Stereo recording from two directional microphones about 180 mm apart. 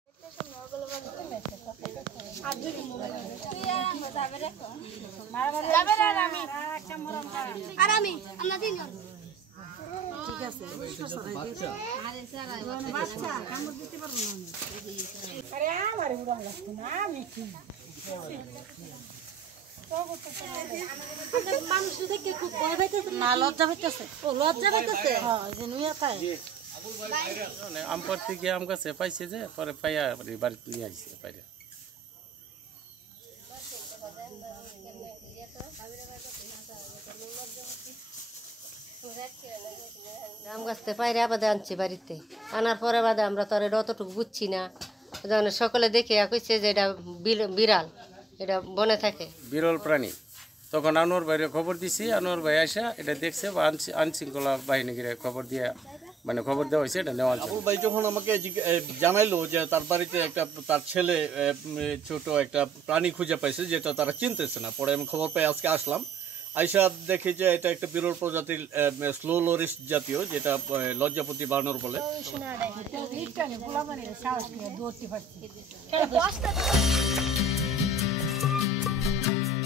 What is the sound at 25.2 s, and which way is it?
Speech, 25° right (ahead or behind).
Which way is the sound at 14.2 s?
35° left (ahead or behind).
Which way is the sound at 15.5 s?
45° right (ahead or behind).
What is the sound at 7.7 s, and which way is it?
Speech, 45° left (ahead or behind).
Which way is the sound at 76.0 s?
5° right (ahead or behind).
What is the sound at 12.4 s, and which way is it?
A woman's voice, 25° right (ahead or behind).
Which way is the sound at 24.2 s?
25° right (ahead or behind).